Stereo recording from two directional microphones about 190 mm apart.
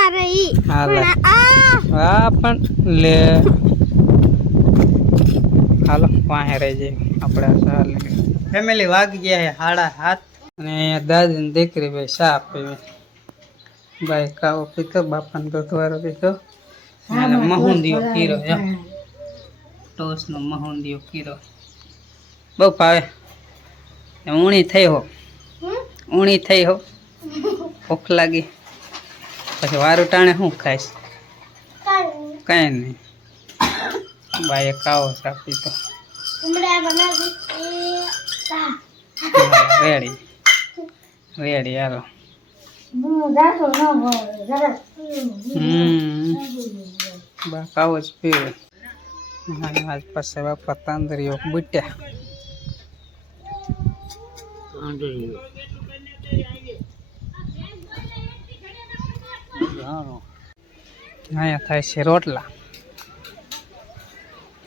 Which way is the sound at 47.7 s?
5° left (ahead or behind).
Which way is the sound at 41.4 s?
5° left (ahead or behind).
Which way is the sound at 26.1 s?
Centre (ahead or behind).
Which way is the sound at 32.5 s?
5° left (ahead or behind).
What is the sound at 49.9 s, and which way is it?
Speech, centre (ahead or behind).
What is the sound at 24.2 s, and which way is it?
Speech, centre (ahead or behind).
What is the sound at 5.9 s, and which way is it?
Speech, centre (ahead or behind).